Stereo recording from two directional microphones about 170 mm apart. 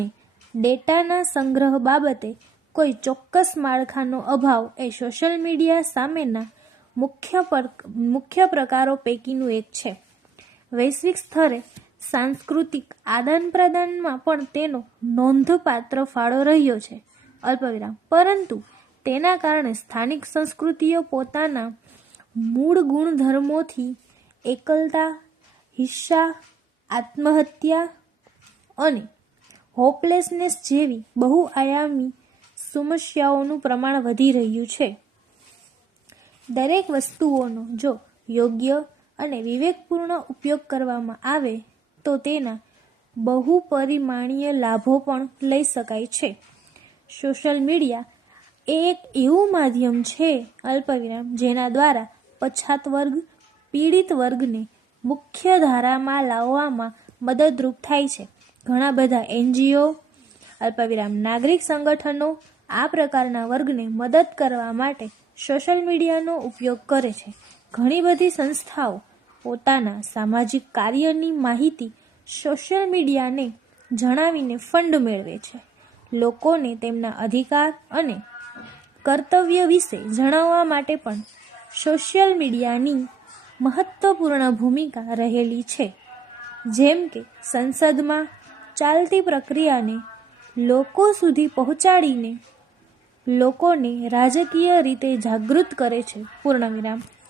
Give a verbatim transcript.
ડેટાના સંગ્રહ બાબતે કોઈ ચોક્કસ માળખાનો અભાવ એ સોશિયલ મીડિયા સામેના મુખ્ય પર મુખ્ય પ્રકારો પૈકીનું એક છે. વૈશ્વિક સ્તરે સાંસ્કૃતિક આદાન પ્રદાનમાં પણ તેનો નોંધપાત્ર ફાળો રહ્યો છે. અલ્પવિરામ પરંતુ તેના કારણે સ્થાનિક સંસ્કૃતિઓ પોતાના મૂળ ગુણધર્મોથી એકલતા, હિંસા, આત્મહત્યા અને હોપલેસનેસ જેવી બહુઆયામી સમસ્યાઓનું પ્રમાણ વધી રહ્યું છે. દરેક વસ્તુઓનો જો યોગ્ય અને વિવેકપૂર્ણ ઉપયોગ કરવામાં આવે તો તેના બહુપરિમાણીય લાભો પણ લઈ શકાય છે. સોશિયલ મીડિયા એ એક એવું માધ્યમ છે અલ્પવિરામ જેના દ્વારા પછાત વર્ગ, પીડિત વર્ગને મુખ્ય ધારામાં લાવવામાં મદદરૂપ થાય છે. ઘણા બધા એનજીઓ, અલ્પવિરામ નાગરિક સંગઠનો આ પ્રકારના વર્ગને મદદ કરવા માટે સોશિયલ મીડિયાનો ઉપયોગ કરે છે. ઘણી બધી સંસ્થાઓ પોતાના સામાજિક કાર્યની માહિતી સોશિયલ મીડિયાને જણાવીને ફંડ મેળવે છે. લોકોને તેમના અધિકાર અને કર્તવ્ય વિશે જણાવવા માટે પણ સોશિયલ મીડિયાની મહત્વપૂર્ણ ભૂમિકા રહેલી છે. જેમ કે સંસદમાં ચાલતી પ્રક્રિયાને લોકો સુધી પહોંચાડીને લોકોને રાજકીય રીતે જાગૃત કરે છે. પૂર્ણવિરામ.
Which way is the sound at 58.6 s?
15° right (ahead or behind).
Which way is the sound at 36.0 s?
15° right (ahead or behind).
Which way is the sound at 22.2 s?
20° right (ahead or behind).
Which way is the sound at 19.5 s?
15° right (ahead or behind).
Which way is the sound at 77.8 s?
15° right (ahead or behind).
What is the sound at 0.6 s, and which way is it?
A woman's voice, 20° right (ahead or behind).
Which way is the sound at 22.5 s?
15° right (ahead or behind).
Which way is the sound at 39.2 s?
15° right (ahead or behind).